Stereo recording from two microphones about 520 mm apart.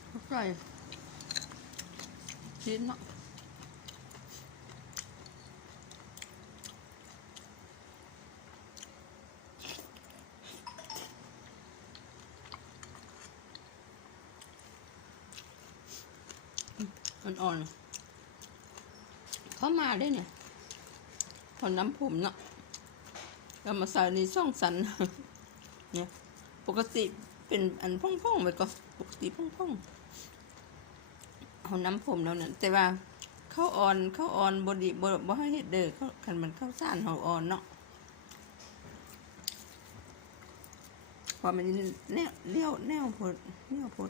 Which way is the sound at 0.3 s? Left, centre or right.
Right.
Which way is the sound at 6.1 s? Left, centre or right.
Right.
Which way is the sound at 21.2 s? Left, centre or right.
Right.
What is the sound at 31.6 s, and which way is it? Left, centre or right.
Speech, right.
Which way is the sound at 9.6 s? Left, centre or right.
Right.